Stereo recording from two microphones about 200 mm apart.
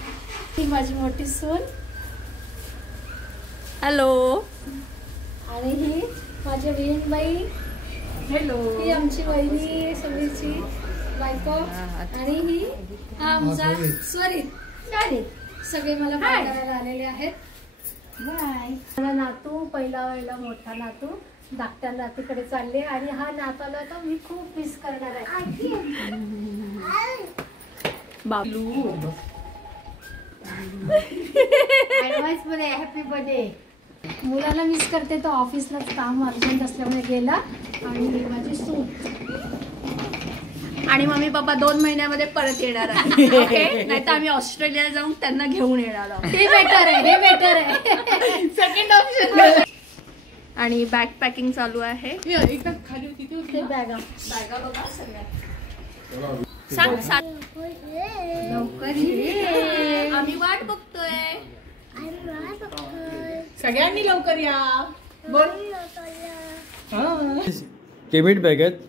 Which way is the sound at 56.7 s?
30° right (ahead or behind).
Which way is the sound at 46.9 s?
20° right (ahead or behind).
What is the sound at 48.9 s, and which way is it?
A woman's voice, 40° left (ahead or behind).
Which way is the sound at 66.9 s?
45° right (ahead or behind).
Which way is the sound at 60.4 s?
25° left (ahead or behind).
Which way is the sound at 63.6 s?
35° right (ahead or behind).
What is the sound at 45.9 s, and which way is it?
A woman's voice, 10° right (ahead or behind).